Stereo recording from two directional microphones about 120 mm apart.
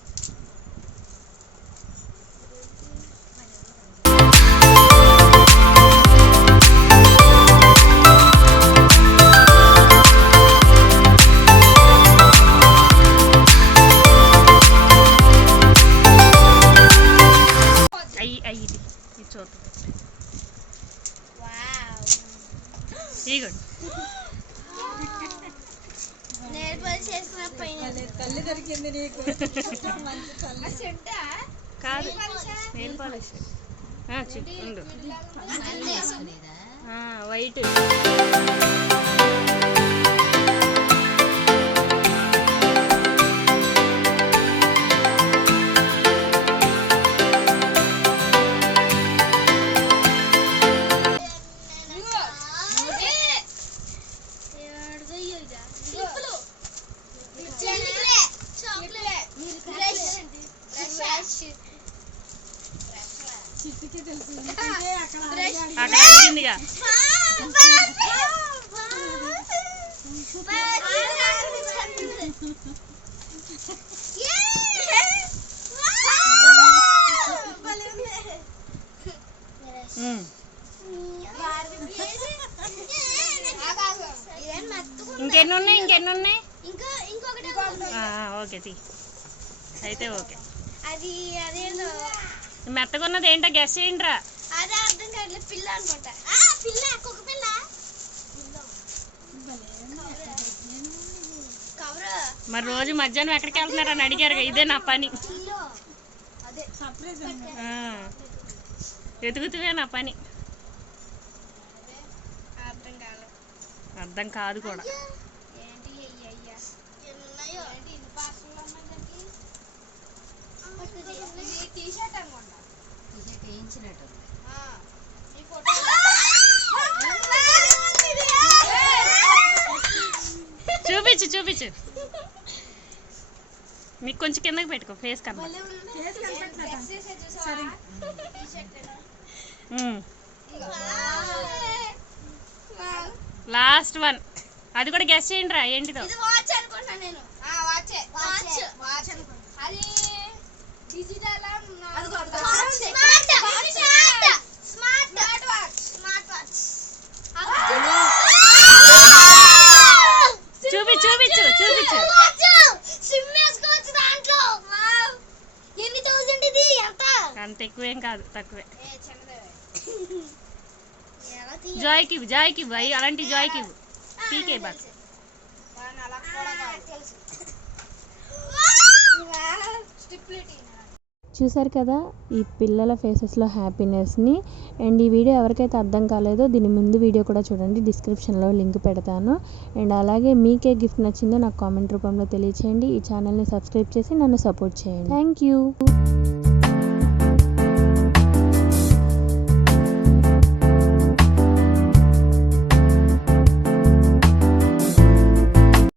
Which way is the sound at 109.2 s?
5° left (ahead or behind).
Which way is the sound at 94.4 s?
5° right (ahead or behind).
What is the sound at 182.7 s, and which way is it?
A woman's voice, 65° right (ahead or behind).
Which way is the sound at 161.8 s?
40° left (ahead or behind).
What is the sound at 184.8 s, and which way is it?
A woman's voice, 60° right (ahead or behind).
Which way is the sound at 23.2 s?
Centre (ahead or behind).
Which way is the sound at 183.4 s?
65° right (ahead or behind).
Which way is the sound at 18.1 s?
15° left (ahead or behind).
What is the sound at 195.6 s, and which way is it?
Speech, centre (ahead or behind).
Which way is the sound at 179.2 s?
20° right (ahead or behind).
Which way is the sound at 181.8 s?
25° right (ahead or behind).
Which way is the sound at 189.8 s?
60° right (ahead or behind).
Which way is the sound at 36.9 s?
25° left (ahead or behind).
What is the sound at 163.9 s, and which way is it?
Child singing, 60° left (ahead or behind).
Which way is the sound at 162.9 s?
75° left (ahead or behind).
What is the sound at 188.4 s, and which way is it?
A woman's voice, 70° right (ahead or behind).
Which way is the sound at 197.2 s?
Centre (ahead or behind).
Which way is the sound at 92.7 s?
5° left (ahead or behind).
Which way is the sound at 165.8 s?
45° left (ahead or behind).